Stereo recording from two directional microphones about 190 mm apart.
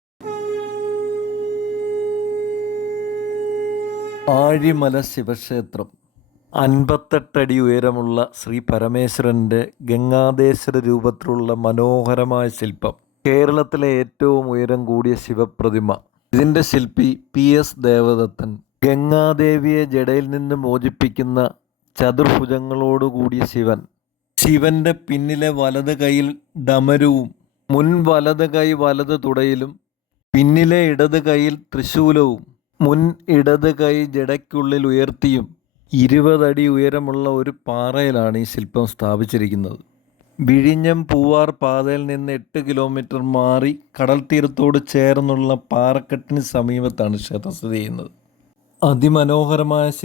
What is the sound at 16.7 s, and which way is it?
Speech, 35° left (ahead or behind).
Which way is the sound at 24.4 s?
50° left (ahead or behind).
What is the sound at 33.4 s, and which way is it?
Speech, 40° left (ahead or behind).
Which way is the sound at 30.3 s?
40° left (ahead or behind).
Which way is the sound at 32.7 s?
25° left (ahead or behind).